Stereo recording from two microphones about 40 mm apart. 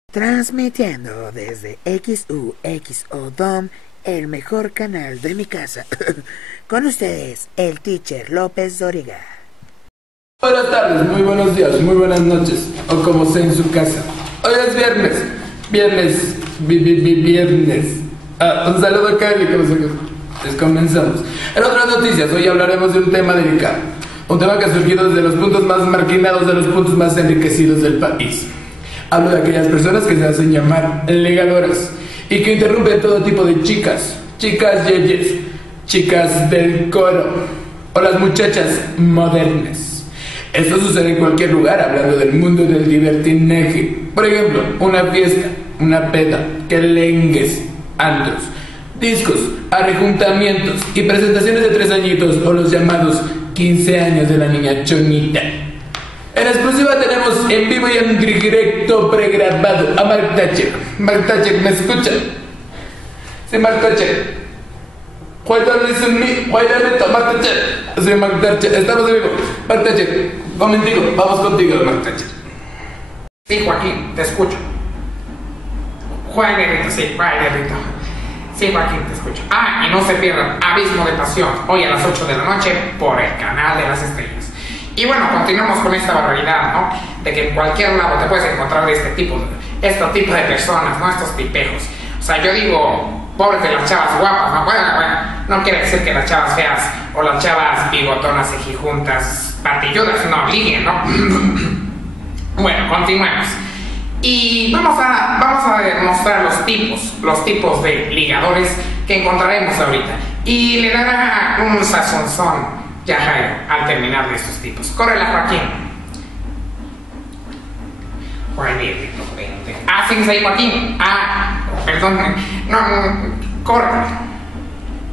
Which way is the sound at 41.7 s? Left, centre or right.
Centre.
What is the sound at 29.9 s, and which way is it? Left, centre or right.
A man's voice, centre.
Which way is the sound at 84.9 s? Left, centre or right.
Centre.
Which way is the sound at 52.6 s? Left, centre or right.
Centre.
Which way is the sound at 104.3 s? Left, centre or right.
Centre.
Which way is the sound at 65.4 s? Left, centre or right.
Centre.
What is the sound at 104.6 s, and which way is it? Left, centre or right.
A woman's voice, centre.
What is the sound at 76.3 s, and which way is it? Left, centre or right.
A man's voice, centre.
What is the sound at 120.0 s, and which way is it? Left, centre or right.
A man's voice, centre.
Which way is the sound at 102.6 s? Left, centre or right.
Centre.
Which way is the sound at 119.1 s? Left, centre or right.
Centre.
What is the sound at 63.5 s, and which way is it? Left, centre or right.
Speech, centre.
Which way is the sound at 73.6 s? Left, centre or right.
Centre.